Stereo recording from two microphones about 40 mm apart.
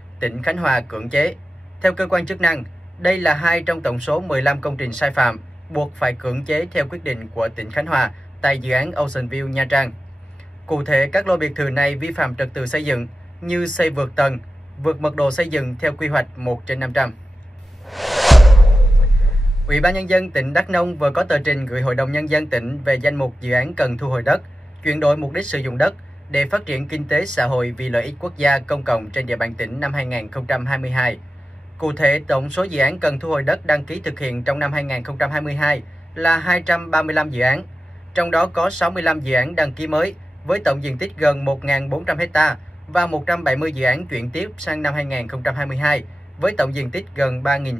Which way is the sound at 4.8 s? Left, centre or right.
Centre.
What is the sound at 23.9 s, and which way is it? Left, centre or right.
Speech, left.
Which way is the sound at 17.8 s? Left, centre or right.
Centre.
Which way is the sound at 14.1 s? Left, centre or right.
Centre.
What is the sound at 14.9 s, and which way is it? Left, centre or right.
Speech, left.